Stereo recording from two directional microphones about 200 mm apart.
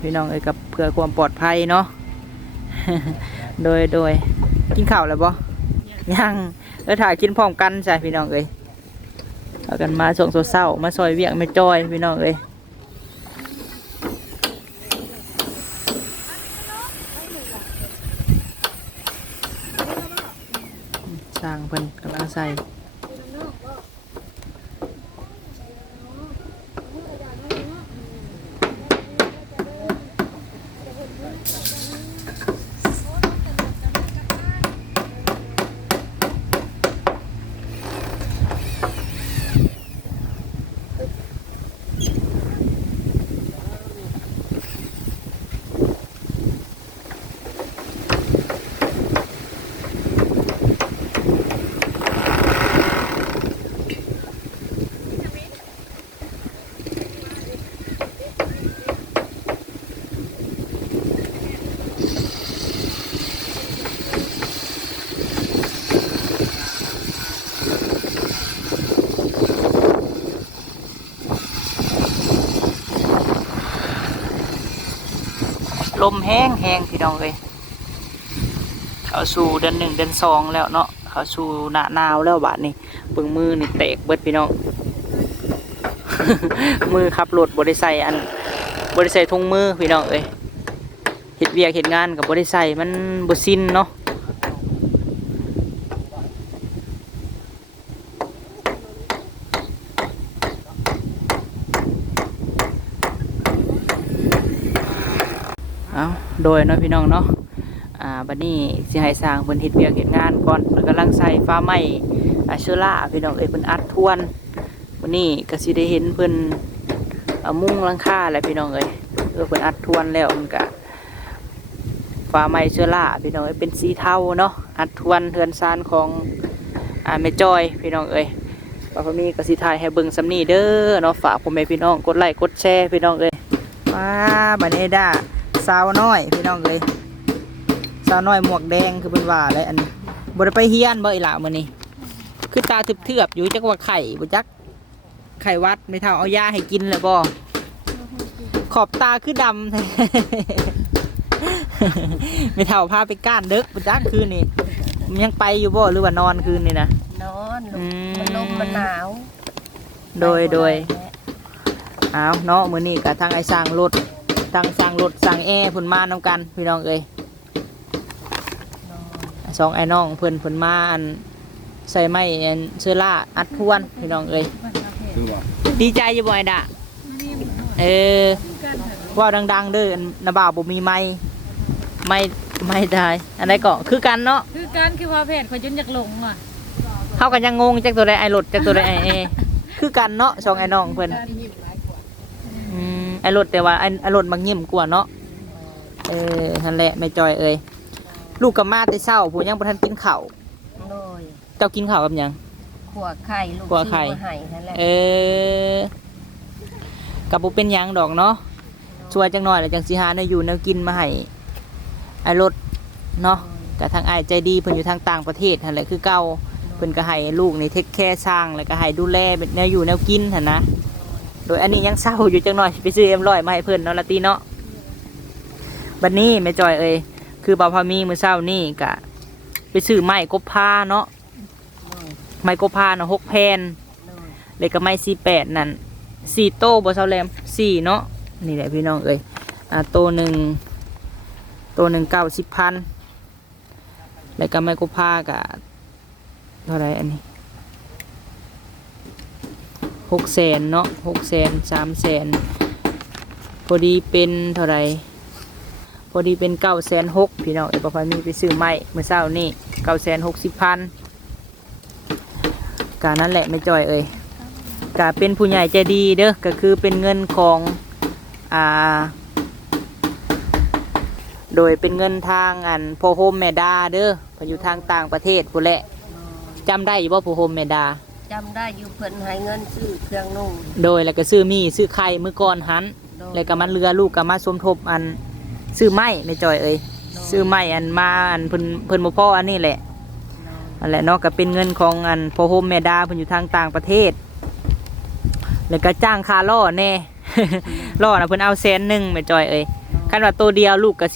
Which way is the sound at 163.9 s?
30° left (ahead or behind).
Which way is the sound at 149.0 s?
20° right (ahead or behind).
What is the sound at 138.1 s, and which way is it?
Music, 20° right (ahead or behind).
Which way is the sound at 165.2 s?
20° right (ahead or behind).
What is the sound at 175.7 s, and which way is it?
Speech, 35° right (ahead or behind).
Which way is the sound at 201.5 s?
20° right (ahead or behind).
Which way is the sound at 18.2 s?
10° left (ahead or behind).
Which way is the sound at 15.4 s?
10° left (ahead or behind).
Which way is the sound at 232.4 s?
10° right (ahead or behind).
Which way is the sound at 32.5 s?
5° left (ahead or behind).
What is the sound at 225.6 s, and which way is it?
Speech, 15° right (ahead or behind).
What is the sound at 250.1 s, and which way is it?
Speech, 20° right (ahead or behind).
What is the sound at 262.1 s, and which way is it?
Tick-tock, 35° left (ahead or behind).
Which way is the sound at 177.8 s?
35° right (ahead or behind).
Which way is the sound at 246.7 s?
20° right (ahead or behind).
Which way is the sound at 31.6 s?
5° right (ahead or behind).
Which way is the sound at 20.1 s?
20° right (ahead or behind).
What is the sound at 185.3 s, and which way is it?
Speech, 50° left (ahead or behind).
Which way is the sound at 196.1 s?
20° right (ahead or behind).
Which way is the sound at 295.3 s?
10° right (ahead or behind).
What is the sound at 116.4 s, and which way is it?
Speech, 15° right (ahead or behind).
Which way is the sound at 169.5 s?
20° right (ahead or behind).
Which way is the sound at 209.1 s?
20° right (ahead or behind).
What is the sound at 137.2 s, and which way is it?
Music, 30° left (ahead or behind).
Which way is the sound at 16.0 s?
10° left (ahead or behind).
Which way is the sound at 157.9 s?
10° right (ahead or behind).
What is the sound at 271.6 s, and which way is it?
A woman's voice, 15° right (ahead or behind).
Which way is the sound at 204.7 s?
25° right (ahead or behind).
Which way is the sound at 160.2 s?
10° right (ahead or behind).